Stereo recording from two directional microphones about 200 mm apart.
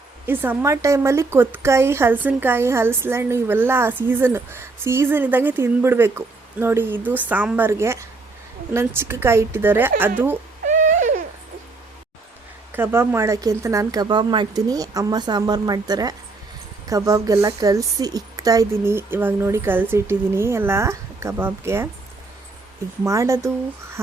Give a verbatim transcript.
ಈ ಸಮ್ಮರ್ ಟೈಮಲ್ಲಿ ಕೊತ್ತಕಾಯಿ, ಹಲಸಿನಕಾಯಿ, ಹಲಸಲಣ್ಣು ಇವೆಲ್ಲ ಸೀಸನ್ ಸೀಸನ್ ಇದ್ದಾಗೆ ತಿಂದ್ಬಿಡ್ಬೇಕು. ನೋಡಿ ಇದು ಸಾಂಬಾರ್ಗೆ ನನ್ನ ಚಿಕ್ಕ ಕಾಯಿ ಇಟ್ಟಿದ್ದಾರೆ, ಅದು ಕಬಾಬ್ ಮಾಡೋಕ್ಕೆ ಅಂತ ನಾನು ಕಬಾಬ್ ಮಾಡ್ತೀನಿ. ಅಮ್ಮ ಸಾಂಬಾರು ಮಾಡ್ತಾರೆ. ಕಬಾಬ್ಗೆಲ್ಲ ಕಲಸಿ ಇಕ್ತಾ ಇದ್ದೀನಿ. ಇವಾಗ ನೋಡಿ ಕಲಸಿ ಇಟ್ಟಿದ್ದೀನಿ ಎಲ್ಲ ಕಬಾಬ್ಗೆ. ಈಗ ಮಾಡೋದು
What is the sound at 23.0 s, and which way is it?
Speech, 15° right (ahead or behind).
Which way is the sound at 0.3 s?
10° right (ahead or behind).